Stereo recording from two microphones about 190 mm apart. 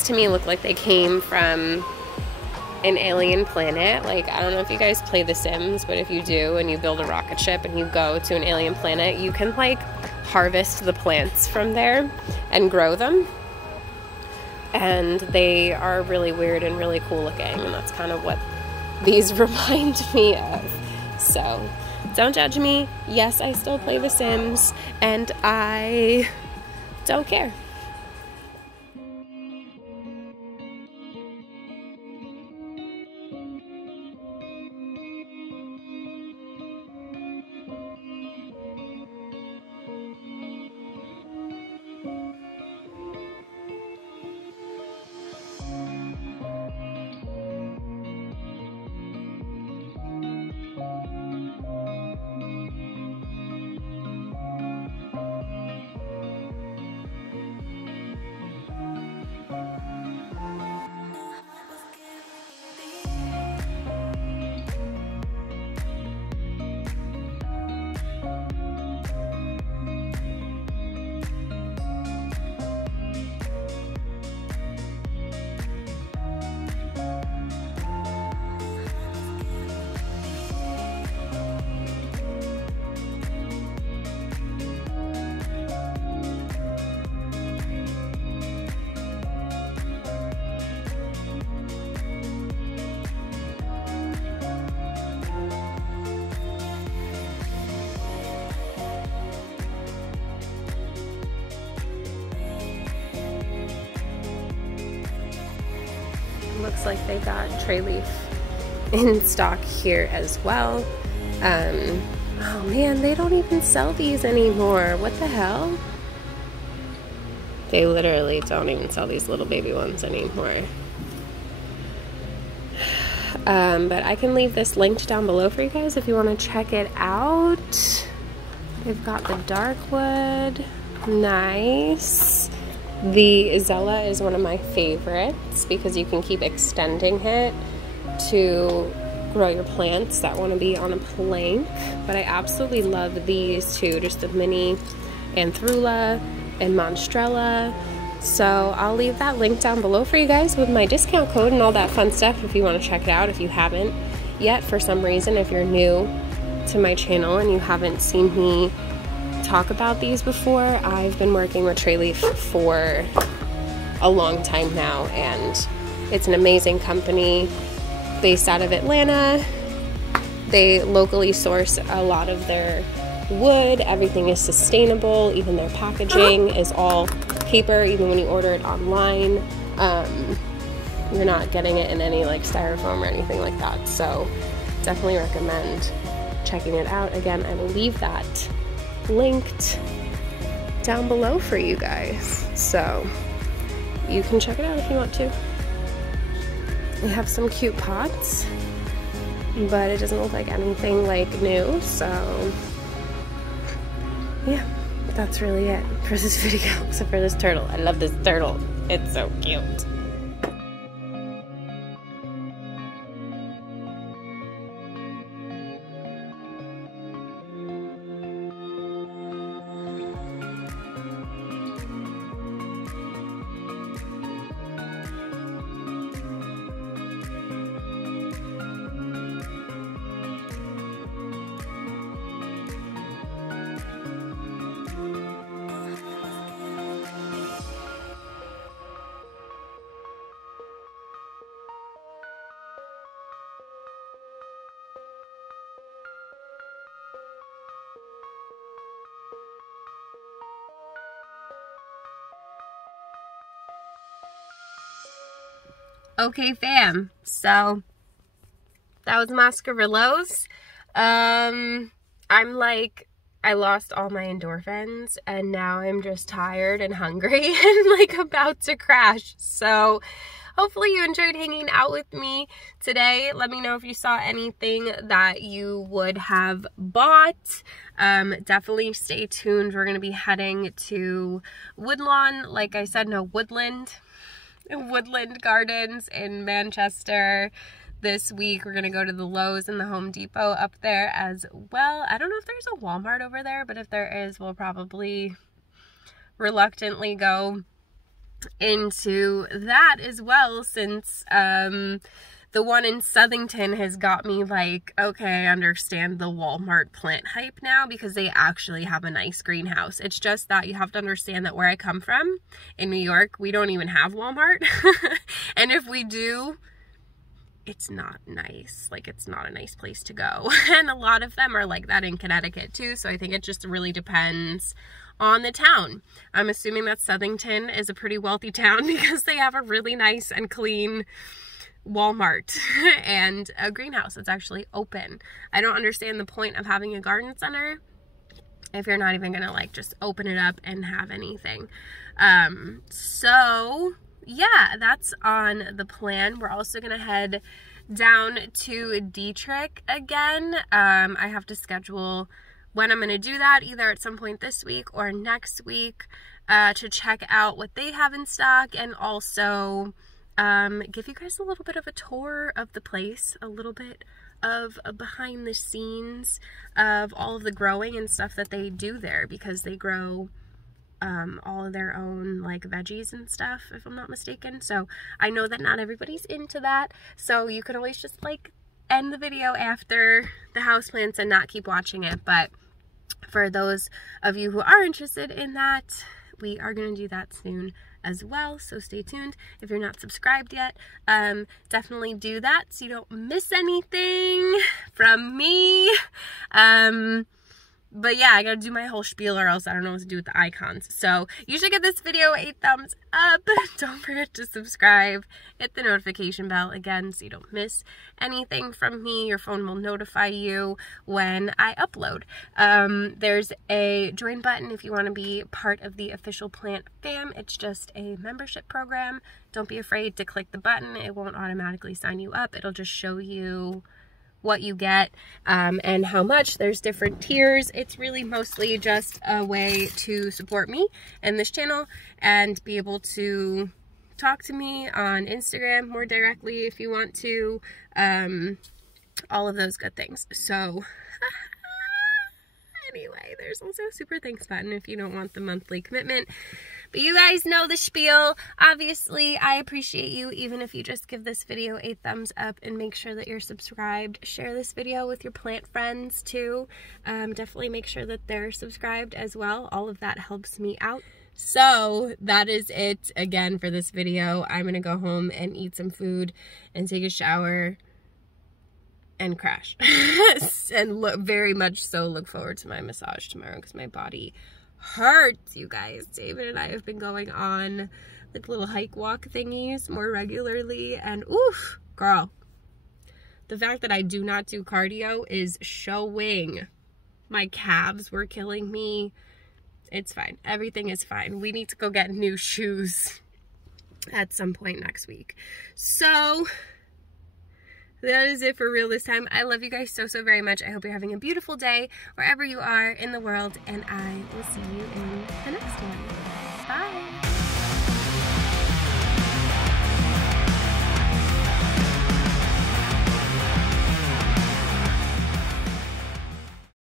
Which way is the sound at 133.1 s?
35° right (ahead or behind).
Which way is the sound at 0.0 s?
20° right (ahead or behind).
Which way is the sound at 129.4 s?
20° right (ahead or behind).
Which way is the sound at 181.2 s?
20° right (ahead or behind).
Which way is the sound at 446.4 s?
10° right (ahead or behind).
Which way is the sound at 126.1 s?
10° right (ahead or behind).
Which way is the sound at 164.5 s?
20° right (ahead or behind).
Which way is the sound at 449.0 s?
10° right (ahead or behind).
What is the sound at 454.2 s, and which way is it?
Speech, 10° right (ahead or behind).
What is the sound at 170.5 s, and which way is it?
A woman's voice, 20° right (ahead or behind).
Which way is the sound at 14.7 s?
10° right (ahead or behind).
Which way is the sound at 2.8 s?
10° right (ahead or behind).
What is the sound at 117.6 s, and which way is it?
Speech, 35° right (ahead or behind).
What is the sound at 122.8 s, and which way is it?
A woman's voice, 30° right (ahead or behind).